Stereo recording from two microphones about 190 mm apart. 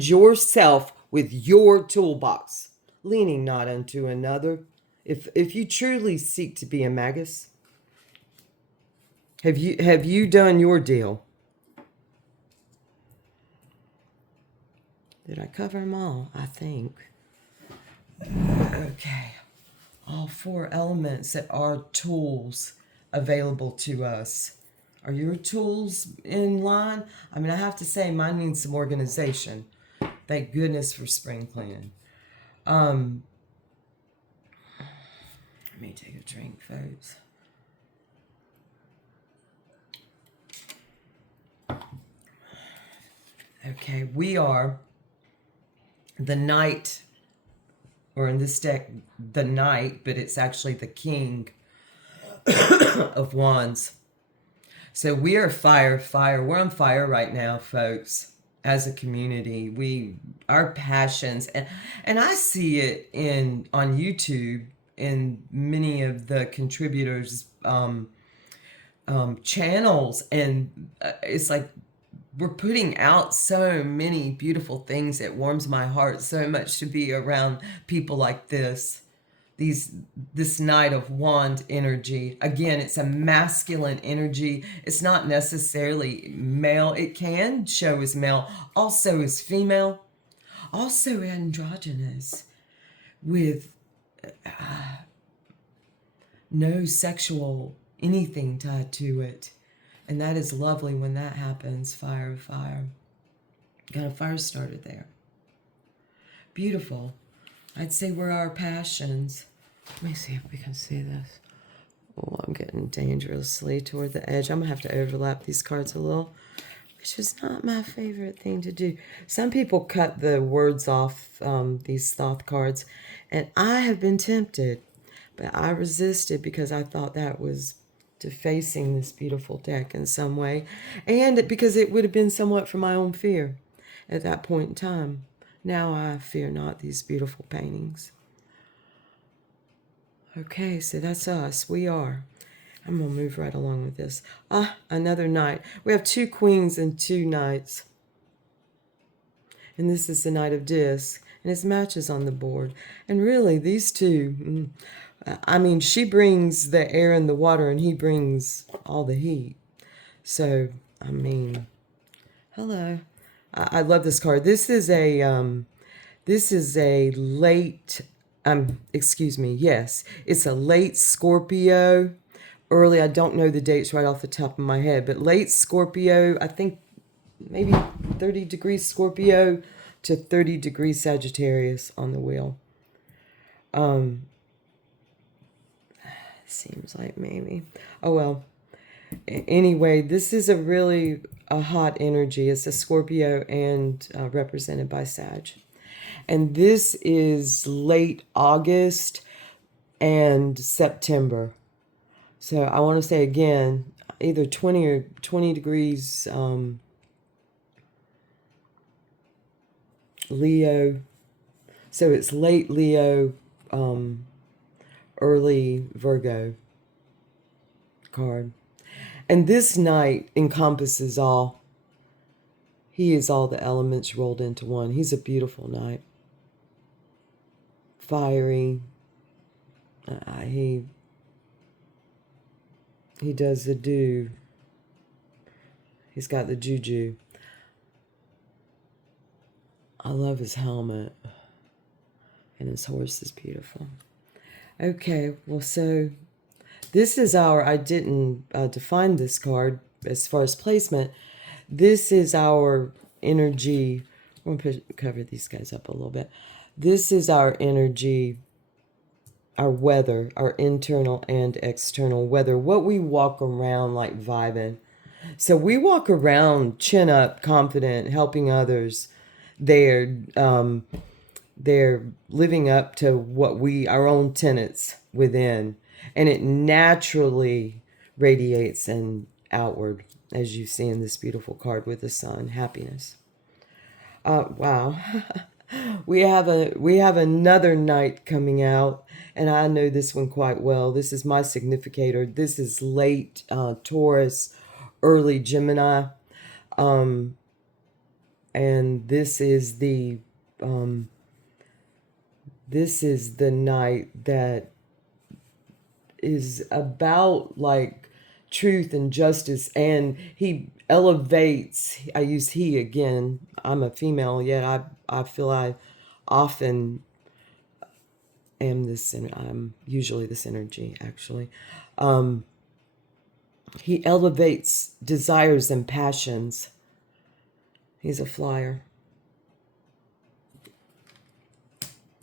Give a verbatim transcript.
yourself with your toolbox, leaning not unto another. If if you truly seek to be a magus, have you have you done your deal? Did I cover them all? I think. Okay. All four elements that are tools available to us. Are your tools in line? I mean, I have to say mine needs some organization. Thank goodness for spring cleaning. Um, let me take a drink, folks. Okay, we are the knight, or in this deck, the knight, but it's actually the king of wands. So we are fire, fire. We're on fire right now, folks. As a community, we, our passions, and, and I see it in on YouTube in many of the contributors' um, um, channels, and it's like we're putting out so many beautiful things. It warms my heart so much to be around people like this. These, this Knight of Wand energy. Again, it's a masculine energy. It's not necessarily male. It can show as male, also as female, also androgynous, with uh, no sexual anything tied to it. And that is lovely when that happens. Fire, fire. Got a fire started there. Beautiful. I'd say we're our passions. Let me see if we can see this. Oh, I'm getting dangerously toward the edge. I'm going to have to overlap these cards a little, which is not my favorite thing to do. Some people cut the words off um, these Thoth cards, and I have been tempted, but I resisted because I thought that was defacing this beautiful deck in some way, and because it would have been somewhat from my own fear at that point in time. Now I fear not these beautiful paintings. Okay, so that's us. We are. I'm going to move right along with this. Ah, another knight. We have two queens and two knights. And this is the Knight of Disc. And his matches on the board. And really, these two, I mean, she brings the air and the water, and he brings all the heat. So, I mean, hello. I, I love this card. This is a, um, this is a late... Um, excuse me, yes, it's a late Scorpio, early, I don't know the dates right off the top of my head, but late Scorpio, I think maybe thirty degrees Scorpio to thirty degrees Sagittarius on the wheel. Um, Seems like maybe. Oh, well. Anyway, this is a really a hot energy. It's a Scorpio and uh, represented by Sag. And this is late August and September. So I want to say again, either twenty or twenty degrees um, Leo. So it's late Leo, um, early Virgo card. And this night encompasses all. He is all the elements rolled into one. He's a beautiful night. Fiery. Uh, he, he does the do. He's got the juju. I love his helmet. And his horse is beautiful. Okay, well, so this is our, I didn't uh, define this card as far as placement. This is our energy. I'm going to cover these guys up a little bit. This is our energy, our weather, our internal and external weather, what we walk around like vibing. So we walk around chin up, confident, helping others. They're, um, they're living up to what we, our own tenets within. And it naturally radiates and outward, as you see in this beautiful card with the sun, happiness. Uh, wow. we have a we have another night coming out, and I know this one quite well. This is my significator. This is late uh, Taurus, early Gemini. Um, and this is the um, this is the night that is about like truth and justice, and he elevates. I use he again. I'm a female, yet I I feel I often am this, and I'm usually this energy actually. Um, he elevates desires and passions. He's a flyer.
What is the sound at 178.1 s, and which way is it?
Speech, 55° right (ahead or behind).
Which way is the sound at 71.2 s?
60° right (ahead or behind).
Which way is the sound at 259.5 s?
35° right (ahead or behind).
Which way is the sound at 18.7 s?
70° right (ahead or behind).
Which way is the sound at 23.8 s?
55° right (ahead or behind).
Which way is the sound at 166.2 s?
60° right (ahead or behind).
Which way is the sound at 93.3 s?
60° right (ahead or behind).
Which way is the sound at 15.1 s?
55° right (ahead or behind).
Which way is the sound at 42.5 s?
65° right (ahead or behind).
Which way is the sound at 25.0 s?
70° right (ahead or behind).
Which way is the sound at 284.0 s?
50° right (ahead or behind).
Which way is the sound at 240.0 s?
35° right (ahead or behind).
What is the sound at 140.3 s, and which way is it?
Speech, 50° right (ahead or behind).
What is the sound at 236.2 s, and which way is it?
Speech, 55° right (ahead or behind).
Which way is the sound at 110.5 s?
40° right (ahead or behind).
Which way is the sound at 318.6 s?
35° right (ahead or behind).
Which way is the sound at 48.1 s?
60° right (ahead or behind).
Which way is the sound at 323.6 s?
35° right (ahead or behind).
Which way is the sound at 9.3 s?
60° right (ahead or behind).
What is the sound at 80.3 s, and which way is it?
Speech, 65° right (ahead or behind).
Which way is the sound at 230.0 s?
35° right (ahead or behind).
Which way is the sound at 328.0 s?
40° right (ahead or behind).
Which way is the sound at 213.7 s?
40° right (ahead or behind).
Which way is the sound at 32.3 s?
65° right (ahead or behind).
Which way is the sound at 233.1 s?
55° right (ahead or behind).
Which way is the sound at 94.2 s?
60° right (ahead or behind).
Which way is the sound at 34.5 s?
65° right (ahead or behind).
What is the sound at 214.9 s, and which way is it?
Speech, 45° right (ahead or behind).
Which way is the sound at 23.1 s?
60° right (ahead or behind).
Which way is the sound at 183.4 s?
50° right (ahead or behind).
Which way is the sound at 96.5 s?
60° right (ahead or behind).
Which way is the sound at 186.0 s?
55° right (ahead or behind).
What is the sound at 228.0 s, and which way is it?
Speech, 35° right (ahead or behind).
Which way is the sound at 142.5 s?
65° right (ahead or behind).